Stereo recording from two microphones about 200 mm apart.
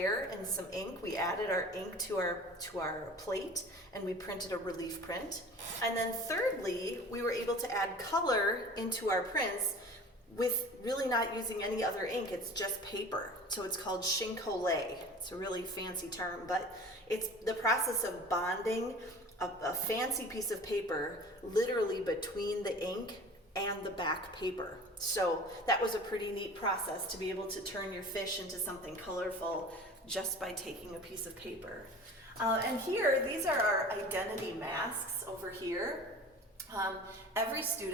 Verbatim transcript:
and some ink. We added our ink to our to our plate and we printed a relief print. And then thirdly, we were able to add color into our prints with really not using any other ink. It's just paper. So it's called Chincolet. It's a really fancy term, but it's the process of bonding a, a fancy piece of paper literally between the ink and the back paper. So that was a pretty neat process to be able to turn your fish into something colorful just by taking a piece of paper. Uh, and here, these are our identity masks over here. Um, every student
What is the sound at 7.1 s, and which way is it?
A woman's voice, 15° left (ahead or behind).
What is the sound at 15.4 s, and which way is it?
A woman's voice, 20° left (ahead or behind).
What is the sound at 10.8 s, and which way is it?
A woman's voice, 20° left (ahead or behind).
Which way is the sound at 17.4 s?
15° left (ahead or behind).